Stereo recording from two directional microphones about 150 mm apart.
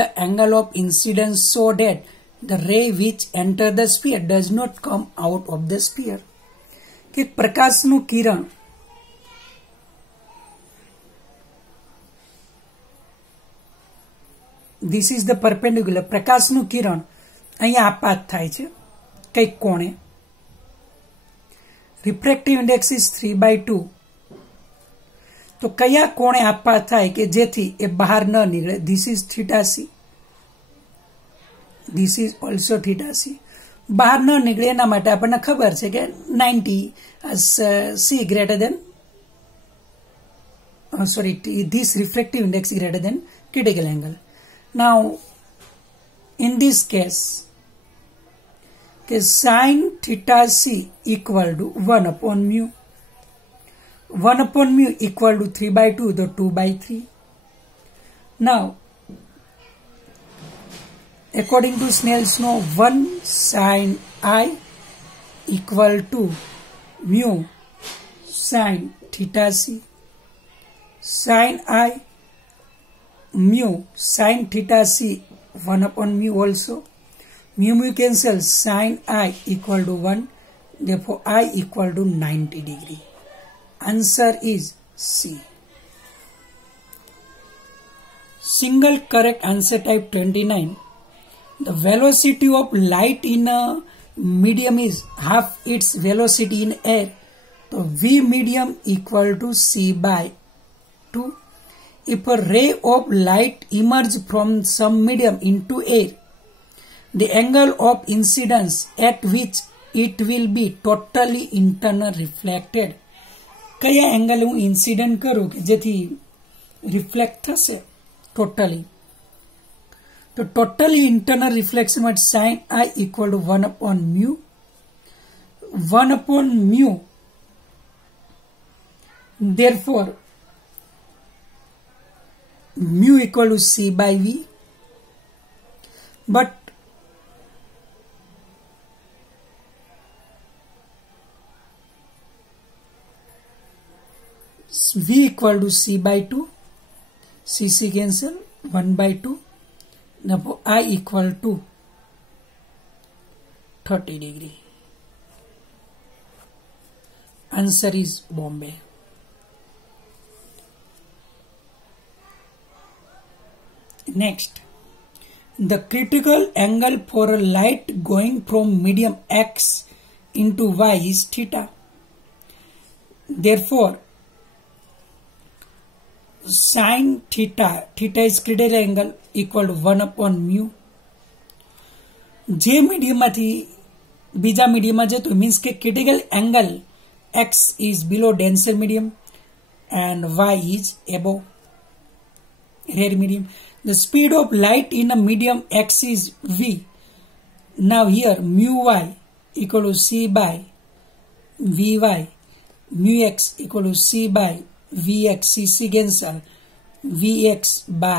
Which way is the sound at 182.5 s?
45° left (ahead or behind).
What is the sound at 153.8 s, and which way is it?
Speech, 35° left (ahead or behind).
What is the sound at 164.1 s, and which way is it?
Speech, 50° left (ahead or behind).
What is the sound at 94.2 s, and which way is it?
Speech, 30° left (ahead or behind).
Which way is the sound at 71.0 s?
20° left (ahead or behind).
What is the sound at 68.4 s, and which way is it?
Music, 20° left (ahead or behind).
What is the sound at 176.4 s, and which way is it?
Speech, 45° left (ahead or behind).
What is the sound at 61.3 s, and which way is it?
A woman's voice, 20° left (ahead or behind).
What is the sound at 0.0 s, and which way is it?
Speech, 30° left (ahead or behind).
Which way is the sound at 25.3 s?
20° left (ahead or behind).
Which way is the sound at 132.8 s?
20° left (ahead or behind).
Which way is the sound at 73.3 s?
20° left (ahead or behind).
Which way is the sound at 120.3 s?
25° left (ahead or behind).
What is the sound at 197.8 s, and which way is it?
Speech, 40° left (ahead or behind).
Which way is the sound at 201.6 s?
40° left (ahead or behind).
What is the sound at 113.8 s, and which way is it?
Speech, 50° left (ahead or behind).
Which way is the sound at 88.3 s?
40° left (ahead or behind).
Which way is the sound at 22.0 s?
20° left (ahead or behind).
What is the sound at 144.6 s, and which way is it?
Speech, 30° left (ahead or behind).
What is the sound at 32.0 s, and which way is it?
Speech, 20° left (ahead or behind).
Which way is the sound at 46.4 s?
25° left (ahead or behind).